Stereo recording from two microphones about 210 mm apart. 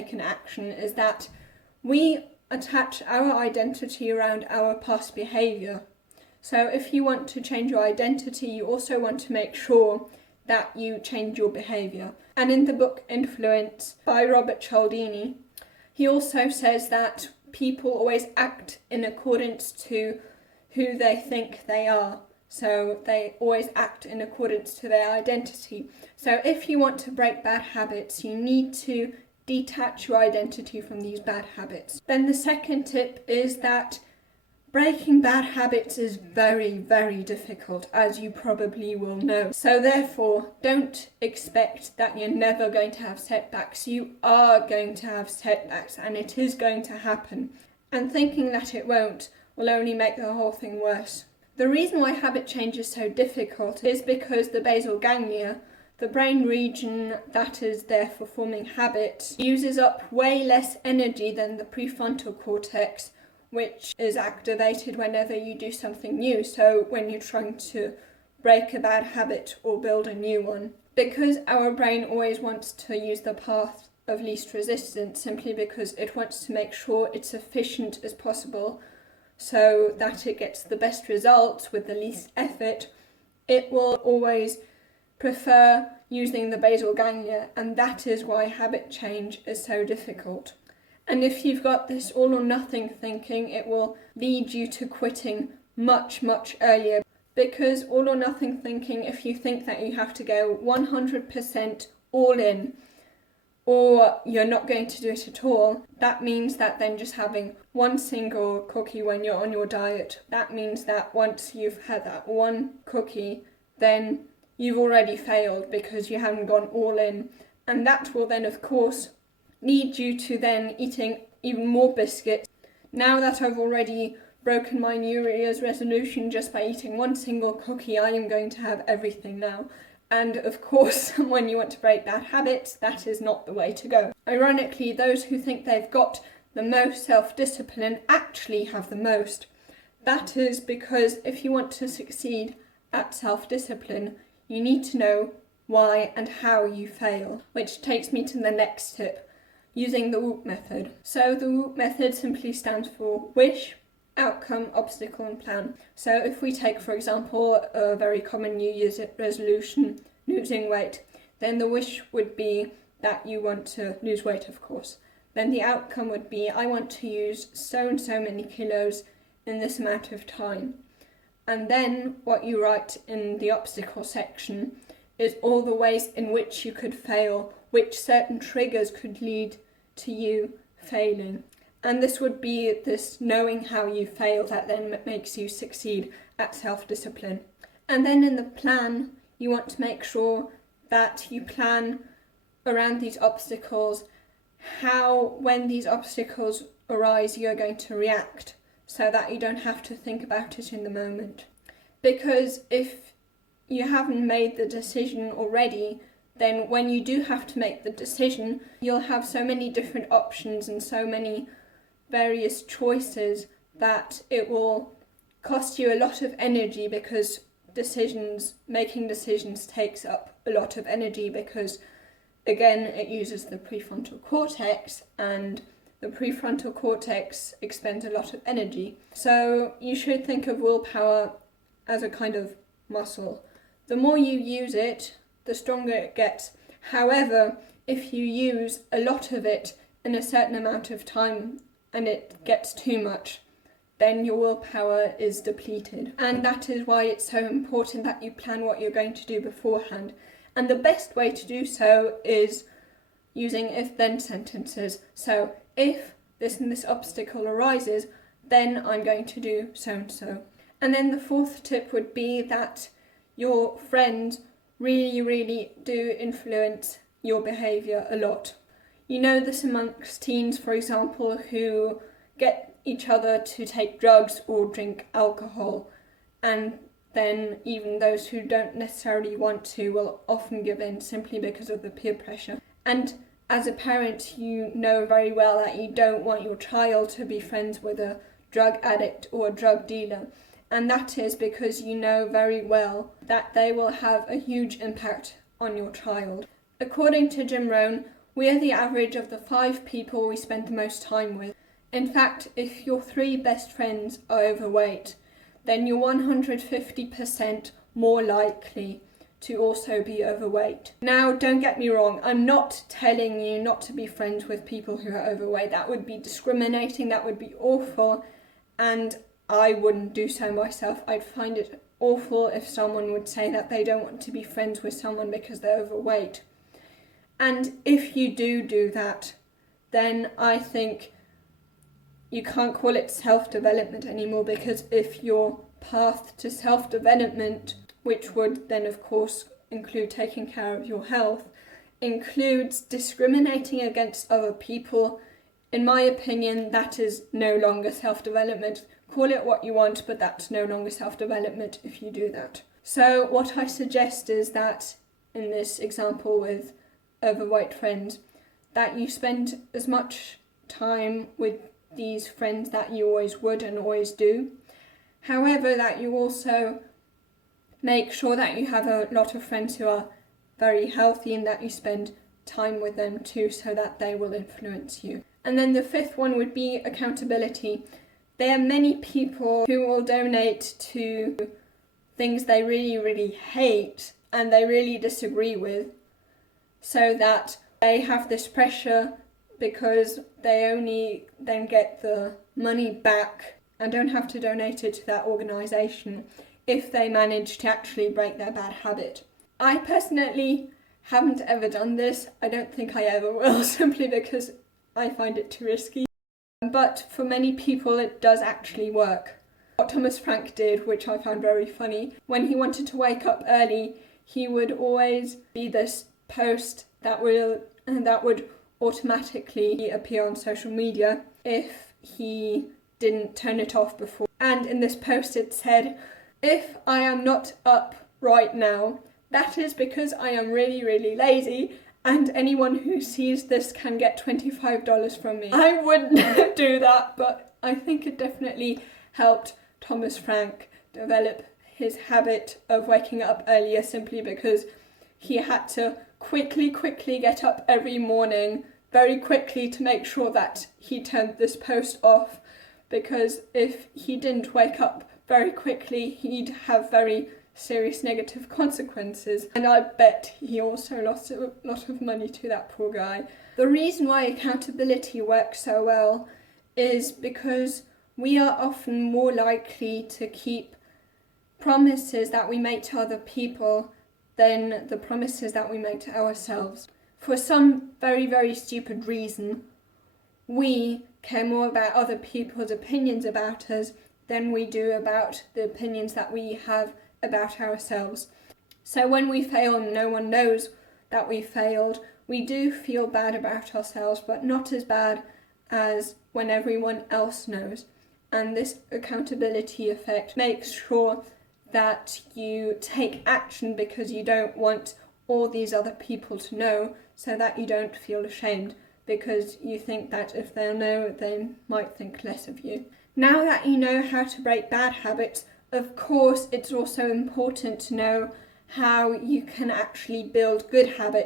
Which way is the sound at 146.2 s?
35° left (ahead or behind).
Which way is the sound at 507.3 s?
45° left (ahead or behind).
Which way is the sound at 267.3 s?
35° left (ahead or behind).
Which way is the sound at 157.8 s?
30° left (ahead or behind).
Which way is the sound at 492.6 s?
35° left (ahead or behind).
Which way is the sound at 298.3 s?
30° left (ahead or behind).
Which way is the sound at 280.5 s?
35° left (ahead or behind).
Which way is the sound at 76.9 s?
45° left (ahead or behind).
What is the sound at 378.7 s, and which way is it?
Speech, 30° left (ahead or behind).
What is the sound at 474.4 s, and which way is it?
Speech, 40° left (ahead or behind).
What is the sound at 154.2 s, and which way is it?
Speech, 30° left (ahead or behind).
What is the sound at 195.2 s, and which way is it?
A woman's voice, 35° left (ahead or behind).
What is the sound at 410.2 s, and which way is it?
Speech, 35° left (ahead or behind).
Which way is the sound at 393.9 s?
40° left (ahead or behind).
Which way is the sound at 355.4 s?
35° left (ahead or behind).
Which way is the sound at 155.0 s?
45° left (ahead or behind).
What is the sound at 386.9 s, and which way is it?
Speech, 30° left (ahead or behind).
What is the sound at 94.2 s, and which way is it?
A woman's voice, 35° left (ahead or behind).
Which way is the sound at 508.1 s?
30° left (ahead or behind).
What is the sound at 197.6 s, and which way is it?
A woman's voice, 30° left (ahead or behind).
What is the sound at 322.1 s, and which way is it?
Speech, 50° left (ahead or behind).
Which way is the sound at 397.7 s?
30° left (ahead or behind).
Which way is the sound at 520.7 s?
30° left (ahead or behind).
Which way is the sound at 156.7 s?
40° left (ahead or behind).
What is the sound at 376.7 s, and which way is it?
Speech, 30° left (ahead or behind).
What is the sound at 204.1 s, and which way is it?
A woman's voice, 35° left (ahead or behind).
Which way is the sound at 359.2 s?
35° left (ahead or behind).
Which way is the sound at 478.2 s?
35° left (ahead or behind).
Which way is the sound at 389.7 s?
35° left (ahead or behind).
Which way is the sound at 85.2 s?
30° left (ahead or behind).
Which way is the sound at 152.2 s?
40° left (ahead or behind).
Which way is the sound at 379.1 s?
35° left (ahead or behind).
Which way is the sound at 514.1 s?
40° left (ahead or behind).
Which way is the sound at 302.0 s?
35° left (ahead or behind).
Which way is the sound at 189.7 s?
40° left (ahead or behind).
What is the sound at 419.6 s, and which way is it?
Speech, 35° left (ahead or behind).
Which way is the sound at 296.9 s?
35° left (ahead or behind).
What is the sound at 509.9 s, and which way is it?
Speech, 30° left (ahead or behind).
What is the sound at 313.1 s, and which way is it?
Speech, 30° left (ahead or behind).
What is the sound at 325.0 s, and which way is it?
Speech, 45° left (ahead or behind).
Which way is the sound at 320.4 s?
30° left (ahead or behind).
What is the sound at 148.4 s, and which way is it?
Speech, 45° left (ahead or behind).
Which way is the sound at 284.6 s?
35° left (ahead or behind).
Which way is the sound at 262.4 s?
35° left (ahead or behind).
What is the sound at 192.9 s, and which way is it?
A woman's voice, 35° left (ahead or behind).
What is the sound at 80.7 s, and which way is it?
A woman's voice, 30° left (ahead or behind).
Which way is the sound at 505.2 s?
35° left (ahead or behind).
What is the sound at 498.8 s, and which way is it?
Speech, 35° left (ahead or behind).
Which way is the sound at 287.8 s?
40° left (ahead or behind).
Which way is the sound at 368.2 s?
40° left (ahead or behind).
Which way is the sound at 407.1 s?
30° left (ahead or behind).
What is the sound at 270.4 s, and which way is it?
Speech, 40° left (ahead or behind).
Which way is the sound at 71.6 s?
40° left (ahead or behind).